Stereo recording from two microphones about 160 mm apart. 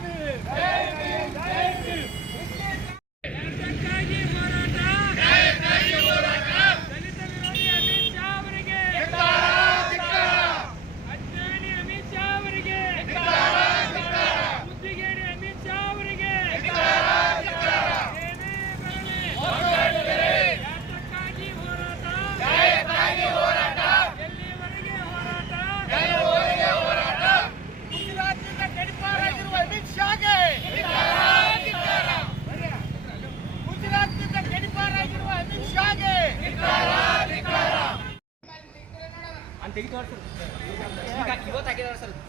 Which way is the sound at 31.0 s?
30° left (ahead or behind).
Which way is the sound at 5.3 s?
90° left.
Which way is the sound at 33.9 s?
20° left (ahead or behind).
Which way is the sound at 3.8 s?
90° left.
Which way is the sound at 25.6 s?
20° left (ahead or behind).